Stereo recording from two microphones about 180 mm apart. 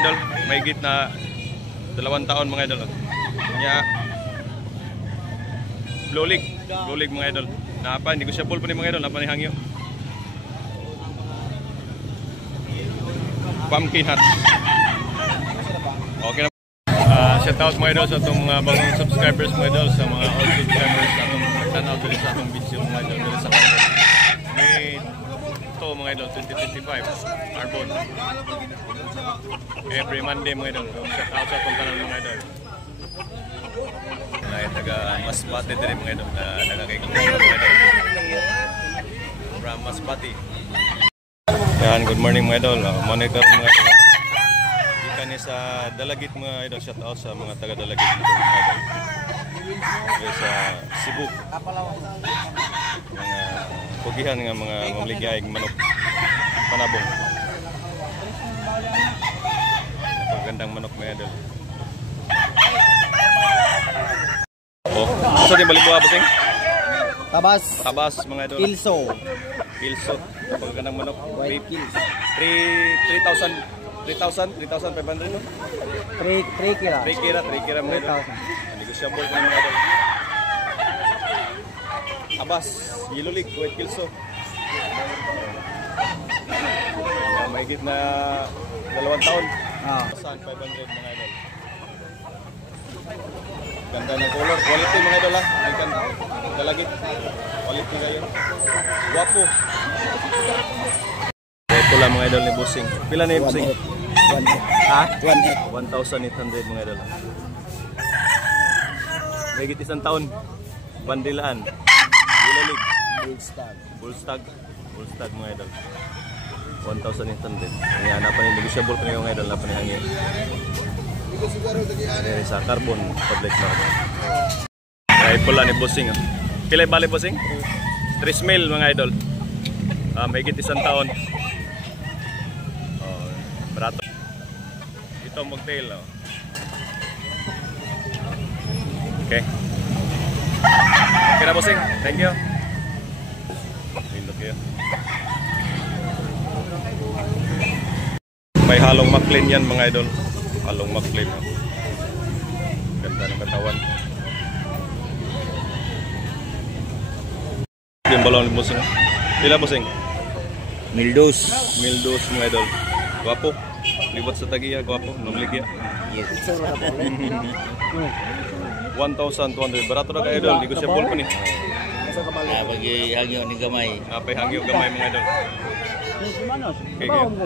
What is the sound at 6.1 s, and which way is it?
Speech, 5° right (ahead or behind).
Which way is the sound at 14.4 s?
35° right (ahead or behind).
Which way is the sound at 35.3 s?
Centre (ahead or behind).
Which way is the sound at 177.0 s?
60° left (ahead or behind).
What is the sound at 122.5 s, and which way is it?
Speech, 20° right (ahead or behind).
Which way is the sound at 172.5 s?
50° right (ahead or behind).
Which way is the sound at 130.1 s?
10° right (ahead or behind).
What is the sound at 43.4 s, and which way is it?
Crowing, 65° right (ahead or behind).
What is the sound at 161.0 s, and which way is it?
Speech, 60° right (ahead or behind).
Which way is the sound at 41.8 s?
Centre (ahead or behind).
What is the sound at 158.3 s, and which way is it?
Speech, centre (ahead or behind).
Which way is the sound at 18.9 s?
5° right (ahead or behind).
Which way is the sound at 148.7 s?
15° right (ahead or behind).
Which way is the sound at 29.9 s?
5° right (ahead or behind).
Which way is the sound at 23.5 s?
45° right (ahead or behind).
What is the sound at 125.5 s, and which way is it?
Speech, 5° right (ahead or behind).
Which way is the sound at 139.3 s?
15° right (ahead or behind).